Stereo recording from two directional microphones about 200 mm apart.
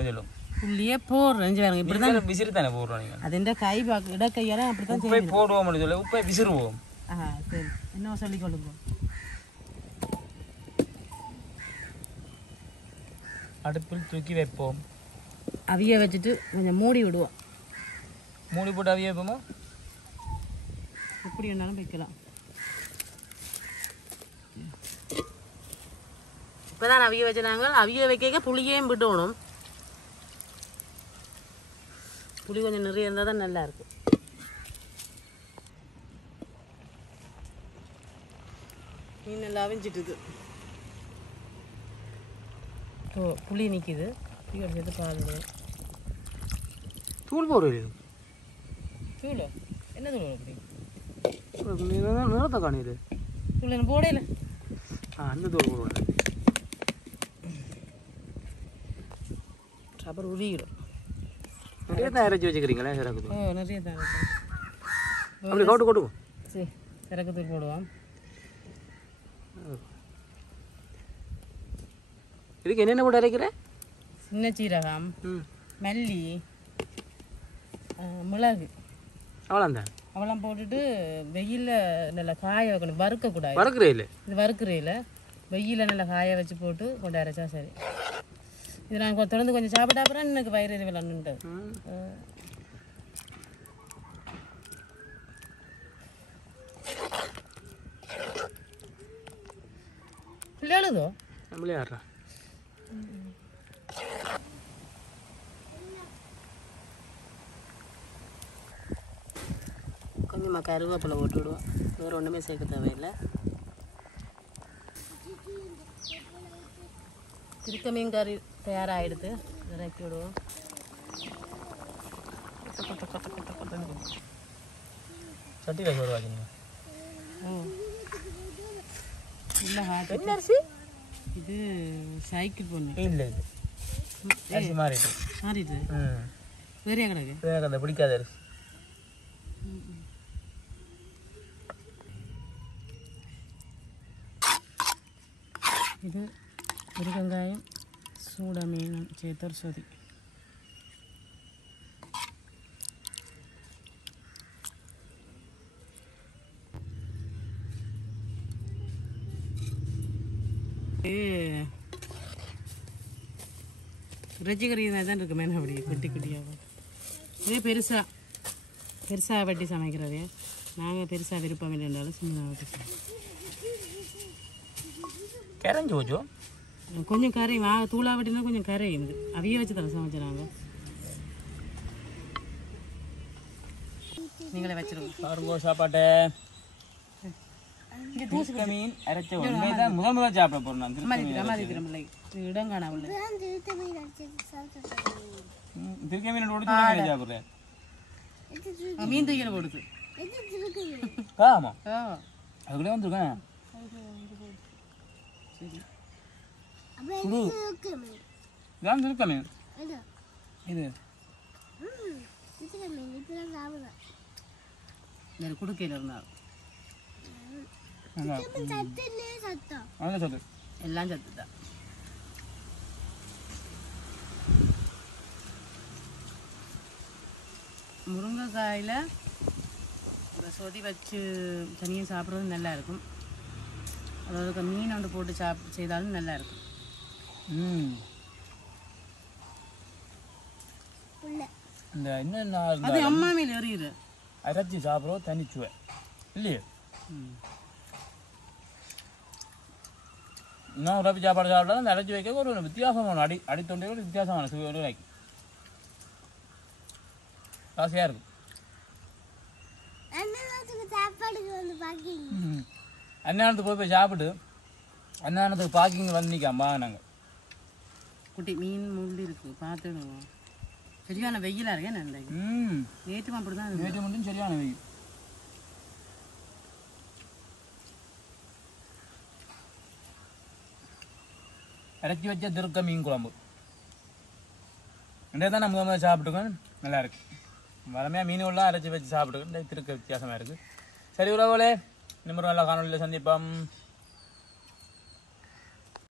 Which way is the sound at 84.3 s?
50° left (ahead or behind).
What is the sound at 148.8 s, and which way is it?
Speech, centre (ahead or behind).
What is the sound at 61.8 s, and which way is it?
Speech, 10° left (ahead or behind).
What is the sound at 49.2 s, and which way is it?
Speech, 45° left (ahead or behind).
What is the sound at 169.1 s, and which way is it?
Speech, 40° left (ahead or behind).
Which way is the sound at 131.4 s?
40° left (ahead or behind).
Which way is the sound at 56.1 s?
60° left (ahead or behind).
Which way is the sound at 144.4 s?
Centre (ahead or behind).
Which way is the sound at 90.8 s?
40° left (ahead or behind).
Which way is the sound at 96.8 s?
Centre (ahead or behind).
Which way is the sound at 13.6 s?
Centre (ahead or behind).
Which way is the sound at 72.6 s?
Centre (ahead or behind).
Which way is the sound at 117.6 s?
Centre (ahead or behind).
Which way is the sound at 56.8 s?
55° left (ahead or behind).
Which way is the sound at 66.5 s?
50° left (ahead or behind).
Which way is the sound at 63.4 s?
55° left (ahead or behind).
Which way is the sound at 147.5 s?
Centre (ahead or behind).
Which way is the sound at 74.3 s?
45° left (ahead or behind).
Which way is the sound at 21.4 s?
45° left (ahead or behind).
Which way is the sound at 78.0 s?
40° left (ahead or behind).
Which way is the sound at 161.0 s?
45° left (ahead or behind).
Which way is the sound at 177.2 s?
35° left (ahead or behind).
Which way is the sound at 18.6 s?
Centre (ahead or behind).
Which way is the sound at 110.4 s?
35° left (ahead or behind).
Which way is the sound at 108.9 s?
20° right (ahead or behind).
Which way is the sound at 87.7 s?
Centre (ahead or behind).